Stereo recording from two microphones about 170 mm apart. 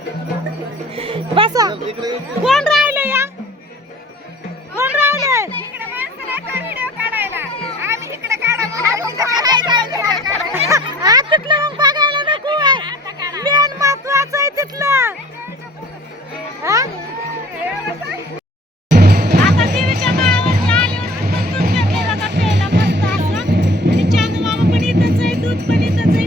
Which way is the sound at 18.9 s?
70° right (ahead or behind).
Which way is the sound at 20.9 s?
65° right (ahead or behind).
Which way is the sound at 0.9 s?
30° right (ahead or behind).